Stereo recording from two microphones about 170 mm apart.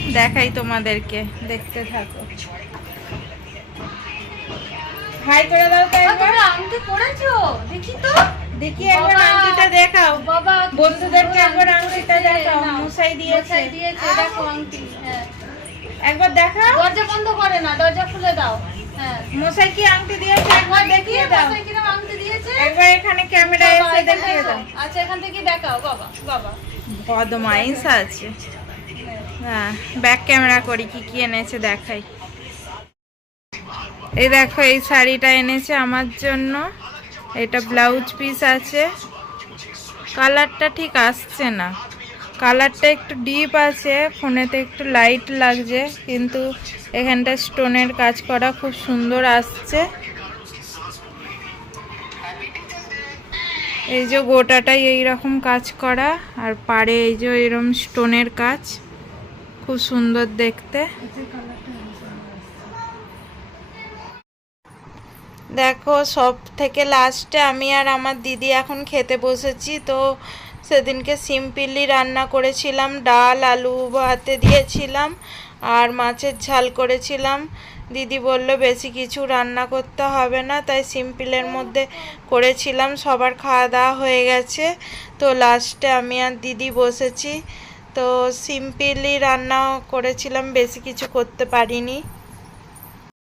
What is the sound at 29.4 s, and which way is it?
Speech, 10° left (ahead or behind).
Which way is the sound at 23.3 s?
50° left (ahead or behind).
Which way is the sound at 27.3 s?
15° left (ahead or behind).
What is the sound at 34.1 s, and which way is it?
Speech, centre (ahead or behind).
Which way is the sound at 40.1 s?
5° left (ahead or behind).